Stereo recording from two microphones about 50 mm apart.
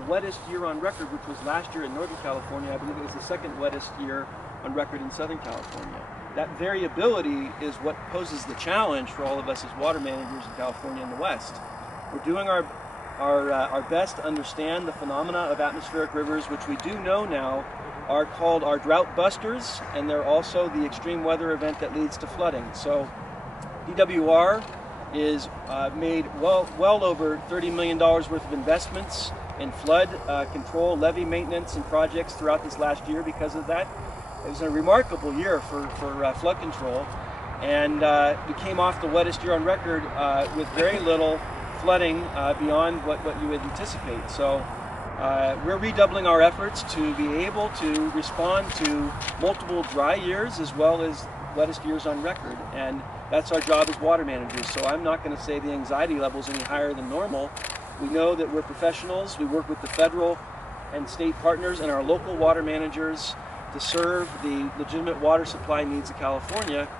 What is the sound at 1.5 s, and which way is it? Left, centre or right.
Speech, left.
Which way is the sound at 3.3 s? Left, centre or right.
Left.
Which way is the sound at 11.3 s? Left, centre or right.
Centre.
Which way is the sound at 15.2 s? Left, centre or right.
Centre.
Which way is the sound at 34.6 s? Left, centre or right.
Centre.